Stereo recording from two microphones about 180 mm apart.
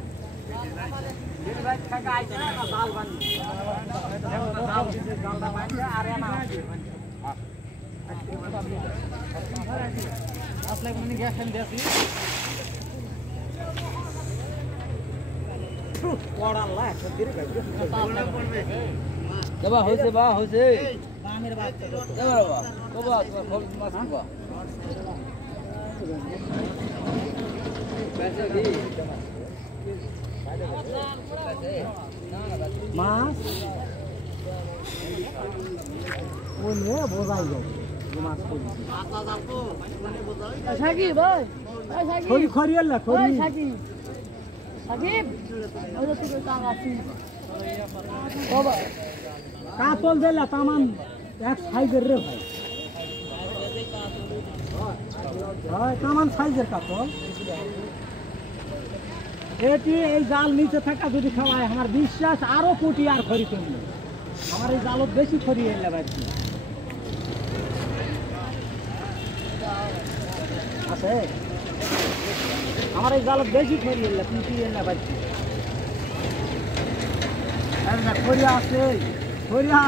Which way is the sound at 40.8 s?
20° right (ahead or behind).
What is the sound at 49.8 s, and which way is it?
Speech, 30° left (ahead or behind).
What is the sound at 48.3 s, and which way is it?
Speech, 55° right (ahead or behind).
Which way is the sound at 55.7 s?
20° left (ahead or behind).